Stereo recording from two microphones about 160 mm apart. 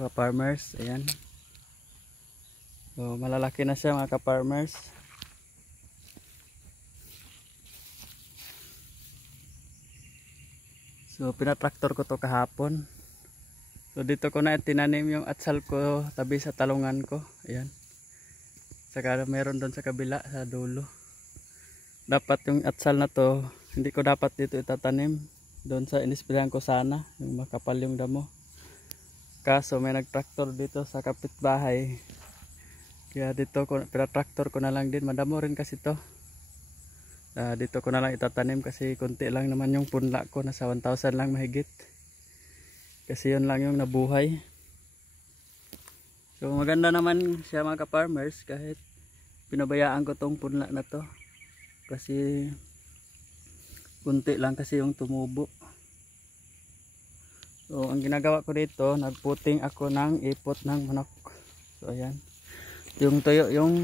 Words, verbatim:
ka-farmers. Ayan. So, malalaki na siya mga ka-farmers. So, pinatraktor ko to kahapon. So, dito ko na tinanim yung atsal ko tabi sa talungan ko. Ayan. Saka meron doon sa kabila, sa dulo. Dapat yung atsal na to, hindi ko dapat dito itatanim. Doon sa inisprayan ko sana, yung makapal yung damo. Kaso may nagtraktor dito sa kapitbahay. Kaya dito ko, pinatraktor ko na lang din. Madamo rin kasi to. Uh, dito ko na lang itatanim kasi konti lang naman yung punla ko. Nasa one thousand lang mahigit. Kasi yun lang yung nabuhay. So maganda naman siya mga ka-farmers kahit pinabayaan ko tong punla na to. Kasi kunti lang kasi yung tumubo. So ang ginagawa ko dito, nagputing ako ng ipot ng manok. So ayan. Yung tuyo yung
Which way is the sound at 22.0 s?
20° left (ahead or behind).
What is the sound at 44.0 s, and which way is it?
Speech, 30° left (ahead or behind).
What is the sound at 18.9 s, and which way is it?
Speech, 5° left (ahead or behind).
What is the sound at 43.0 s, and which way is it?
Speech, 15° left (ahead or behind).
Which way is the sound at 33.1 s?
15° left (ahead or behind).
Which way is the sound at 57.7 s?
15° left (ahead or behind).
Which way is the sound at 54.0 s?
5° left (ahead or behind).